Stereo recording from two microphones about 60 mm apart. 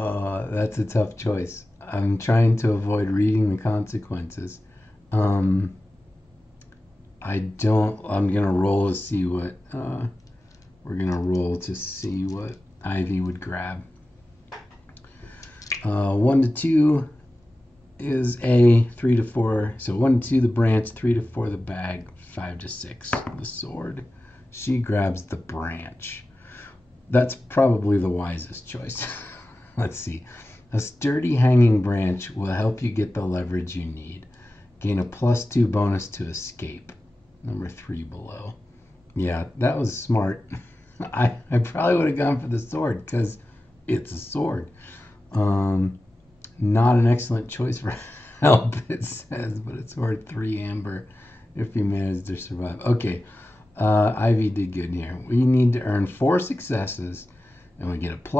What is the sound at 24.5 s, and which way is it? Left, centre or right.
Speech, left.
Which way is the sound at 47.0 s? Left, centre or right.
Left.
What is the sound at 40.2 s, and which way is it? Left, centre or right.
Speech, left.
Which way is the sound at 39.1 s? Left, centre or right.
Left.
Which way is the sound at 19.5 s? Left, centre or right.
Left.